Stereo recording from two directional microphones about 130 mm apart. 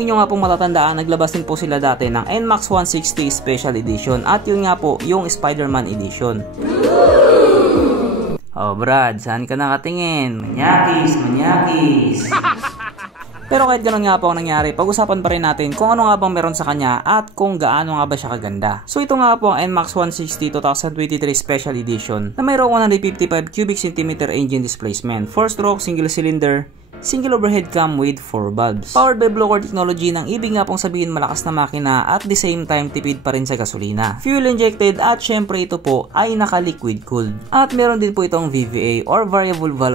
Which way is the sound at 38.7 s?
55° right (ahead or behind).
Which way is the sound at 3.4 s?
45° right (ahead or behind).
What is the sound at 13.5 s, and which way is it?
Speech, 35° right (ahead or behind).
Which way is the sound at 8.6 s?
20° right (ahead or behind).